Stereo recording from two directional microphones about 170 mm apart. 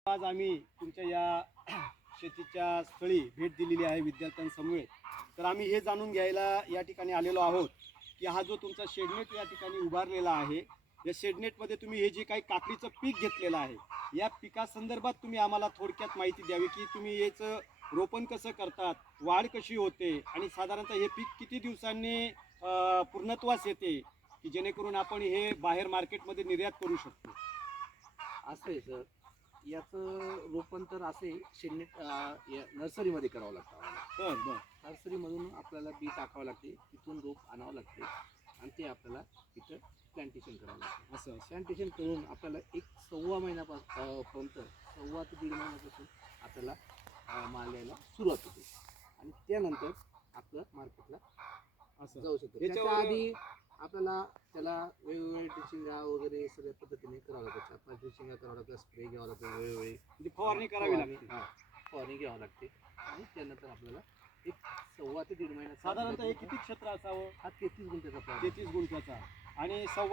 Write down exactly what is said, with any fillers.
आज आम्ही तुमच्या या शेतीच्या स्थळी भेट दिलेली आहे विद्यार्थ्यांसमवेत. तर आम्ही हे जाणून घ्यायला या ठिकाणी आलेलो आहोत की हा जो तुमचा शेडनेट या ठिकाणी उभारलेला आहे, या शेडनेटमध्ये तुम्ही हे जे काही काकडीचं पीक घेतलेलं आहे, या पिकासंदर्भात तुम्ही आम्हाला थोडक्यात माहिती द्यावी की तुम्ही याचं रोपण कसं करतात, वाढ कशी होते आणि साधारणतः हे पीक किती दिवसांनी पूर्णत्वास येते की जेणेकरून आपण हे बाहेर मार्केटमध्ये निर्यात करू शकतो. असं आहे सर, याचं रोपण तर असे शेडनेट नर्सरीमध्ये करावं लागतं आम्हाला. बरं बरं नर्सरीमधून आपल्याला बी टाकावं लागते, तिथून रोप आणावं लागते आणि ते आपल्याला तिथं प्लांटेशन करावं लागतं. असं प्लांटेशन करून आपल्याला एक सव्वा महिन्यापासून सव्वा ते दीड महिन्यापासून आपल्याला माल यायला सुरुवात होते आणि त्यानंतर आपलं मार्केटला असं जाऊ शकतं. त्याच्या आधी आपल्याला त्याला वेगवेगळे ड्रेसिंगा वगैरे सगळ्या पद्धतीने करावं लागतं. चार पाच ड्रेसिंगा करावं लागतं, स्प्रे घ्यावं लागतं, वेळोवेळी म्हणजे फवारणी करावी लागते. हां फवारणी घ्यावं लागते आणि त्यानंतर आपल्याला एक सव्वा ते दीड महिना. साधारणतः हे किती क्षेत्र असावं? हा तेहतीस गुंठ्याचा तेहतीस गुंठ्याचा आणि सव्वा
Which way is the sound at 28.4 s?
Centre (ahead or behind).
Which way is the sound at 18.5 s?
Centre (ahead or behind).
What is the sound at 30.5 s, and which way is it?
Speech, 5° right (ahead or behind).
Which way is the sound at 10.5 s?
10° left (ahead or behind).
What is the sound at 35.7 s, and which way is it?
Speech, centre (ahead or behind).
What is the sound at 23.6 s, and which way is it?
Speech, 10° left (ahead or behind).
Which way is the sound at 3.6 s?
15° left (ahead or behind).